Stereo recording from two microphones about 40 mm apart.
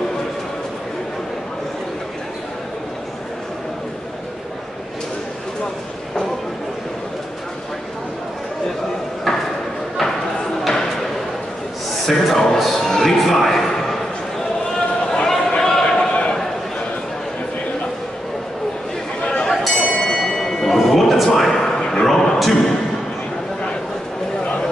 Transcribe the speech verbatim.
Second out, ring fly. Runde zwei, Round two.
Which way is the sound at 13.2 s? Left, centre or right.
Centre.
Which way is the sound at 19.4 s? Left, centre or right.
Centre.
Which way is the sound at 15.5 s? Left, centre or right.
Centre.